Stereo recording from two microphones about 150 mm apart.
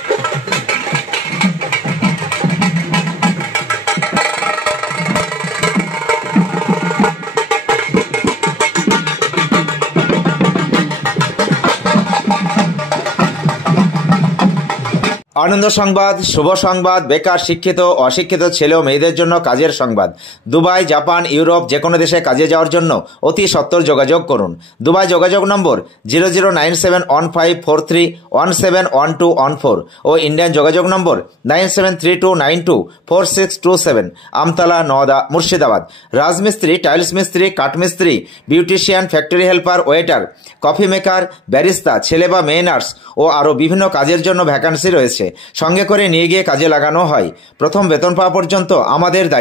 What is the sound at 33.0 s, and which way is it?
Speech, 30° left (ahead or behind).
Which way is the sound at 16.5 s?
30° left (ahead or behind).